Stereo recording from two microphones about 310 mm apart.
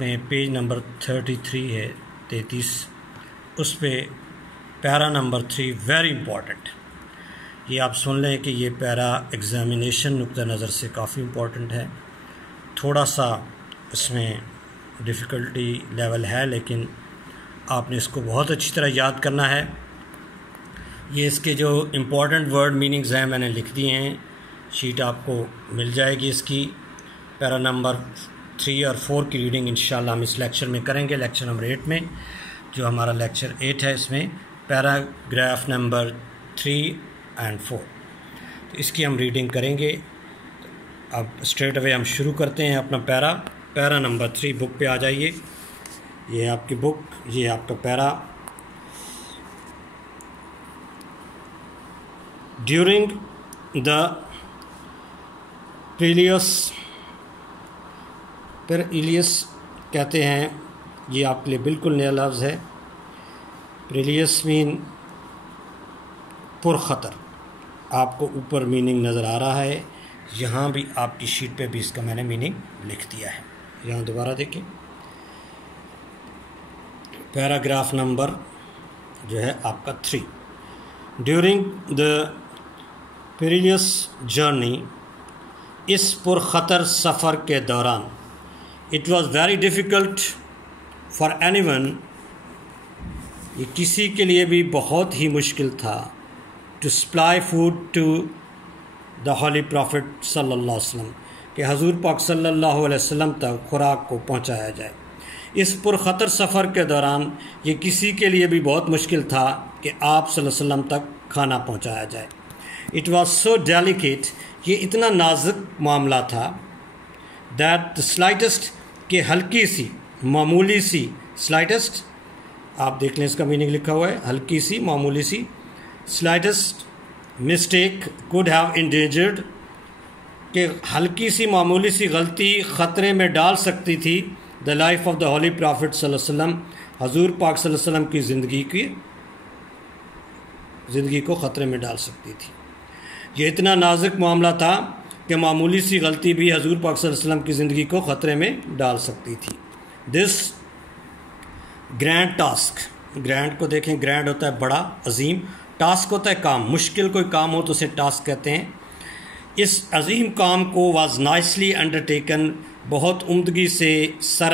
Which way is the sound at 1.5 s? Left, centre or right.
Right.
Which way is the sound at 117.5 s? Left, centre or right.
Centre.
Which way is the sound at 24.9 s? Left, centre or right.
Centre.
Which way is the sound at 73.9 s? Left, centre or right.
Centre.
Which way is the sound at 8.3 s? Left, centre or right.
Right.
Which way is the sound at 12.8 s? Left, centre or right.
Centre.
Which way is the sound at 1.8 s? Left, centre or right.
Centre.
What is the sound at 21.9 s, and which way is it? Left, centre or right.
Speech, centre.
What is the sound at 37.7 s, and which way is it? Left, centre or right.
Speech, centre.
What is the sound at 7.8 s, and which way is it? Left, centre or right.
Speech, centre.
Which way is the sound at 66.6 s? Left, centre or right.
Centre.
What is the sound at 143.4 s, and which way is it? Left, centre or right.
A man's voice, centre.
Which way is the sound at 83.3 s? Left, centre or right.
Centre.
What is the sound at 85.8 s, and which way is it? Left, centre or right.
A man's voice, centre.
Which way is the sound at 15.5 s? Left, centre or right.
Right.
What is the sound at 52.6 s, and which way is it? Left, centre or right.
A man's voice, centre.